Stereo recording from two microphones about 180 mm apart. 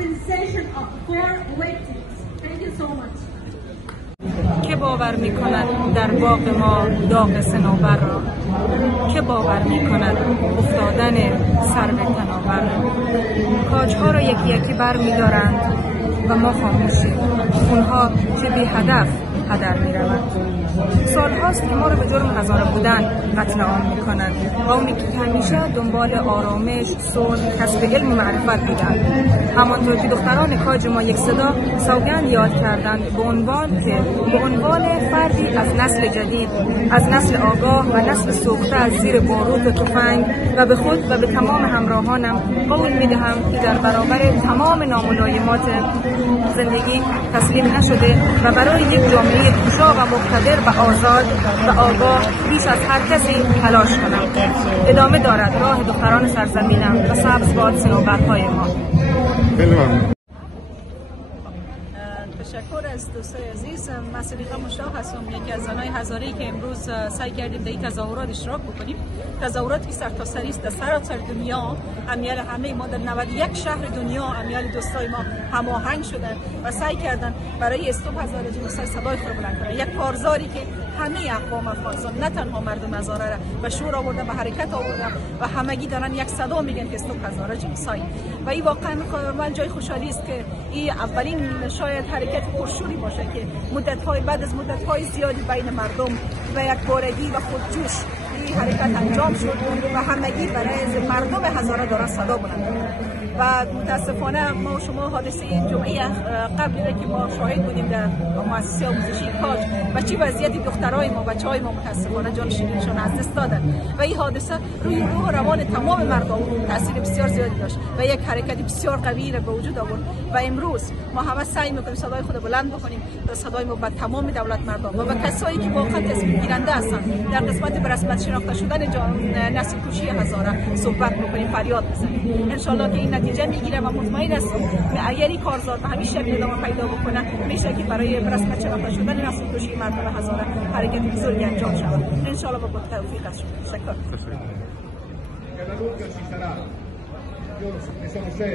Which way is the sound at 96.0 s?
15° right (ahead or behind).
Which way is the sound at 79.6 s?
Centre (ahead or behind).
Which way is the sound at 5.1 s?
35° right (ahead or behind).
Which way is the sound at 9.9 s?
35° right (ahead or behind).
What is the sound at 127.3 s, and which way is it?
Speech, centre (ahead or behind).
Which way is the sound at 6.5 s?
Centre (ahead or behind).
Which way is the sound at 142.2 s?
15° right (ahead or behind).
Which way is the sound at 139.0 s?
10° right (ahead or behind).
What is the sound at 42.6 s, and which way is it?
Speech, 15° right (ahead or behind).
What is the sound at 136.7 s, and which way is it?
Speech, 35° right (ahead or behind).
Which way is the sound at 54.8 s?
15° right (ahead or behind).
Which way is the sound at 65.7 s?
Centre (ahead or behind).